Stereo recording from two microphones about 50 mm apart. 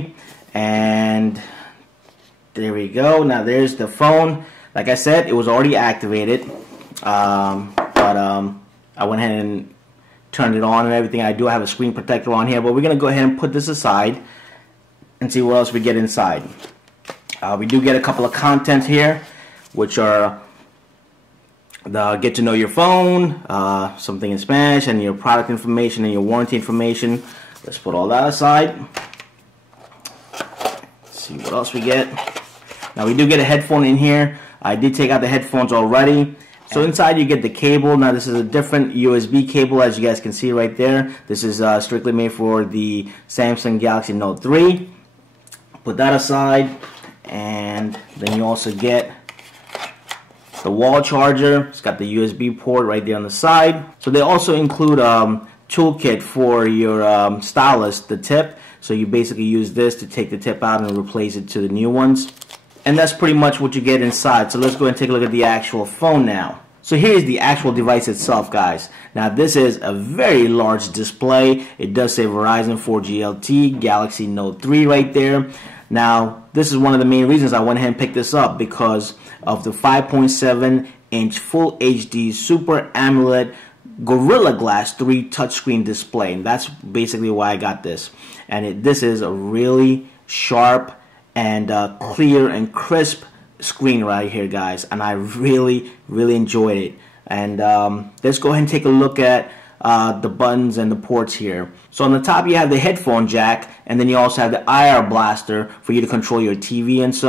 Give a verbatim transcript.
And there we go. Now there's the phone. Like I said, it was already activated, um, but um, I went ahead and turned it on and everything. I do have a screen protector on here, but we're gonna go ahead and put this aside and see what else we get inside. Uh, we do get a couple of contents here, which are the get to know your phone, uh, something in Spanish, and your product information and your warranty information. Let's put all that aside. Let's see what else we get. Now we do get a headphone in here. I did take out the headphones already. So inside you get the cable. Now this is a different U S B cable, as you guys can see right there. This is uh, strictly made for the Samsung Galaxy Note three. Put that aside, and then you also get the wall charger. It's got the U S B port right there on the side. So they also include um, toolkit for your um, stylus, the tip. So you basically use this to take the tip out and replace it to the new ones. And that's pretty much what you get inside. So let's go ahead and take a look at the actual phone now. So here's the actual device itself, guys. Now this is a very large display. It does say Verizon four G L T Galaxy Note three right there. Now this is one of the main reasons I went ahead and picked this up, because of the five point seven inch Full H D Super AMOLED Gorilla Glass three touchscreen display. And that's basically why I got this. And it, this is a really sharp and uh, clear and crisp screen right here, guys, and I really really enjoyed it. And um, let's go ahead and take a look at uh, the buttons and the ports here. So on the top you have the headphone jack, and then you also have the I R blaster for you to control your T V and so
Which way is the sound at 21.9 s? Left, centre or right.
Left.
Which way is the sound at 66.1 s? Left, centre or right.
Left.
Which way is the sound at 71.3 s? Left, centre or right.
Left.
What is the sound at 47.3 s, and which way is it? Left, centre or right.
Speech, left.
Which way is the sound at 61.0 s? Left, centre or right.
Left.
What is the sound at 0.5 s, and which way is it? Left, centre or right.
A man's voice, left.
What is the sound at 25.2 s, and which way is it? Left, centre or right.
Speech, left.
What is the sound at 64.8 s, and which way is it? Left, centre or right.
Speech, left.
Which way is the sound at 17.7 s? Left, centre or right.
Left.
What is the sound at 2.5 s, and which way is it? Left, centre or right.
Speech, left.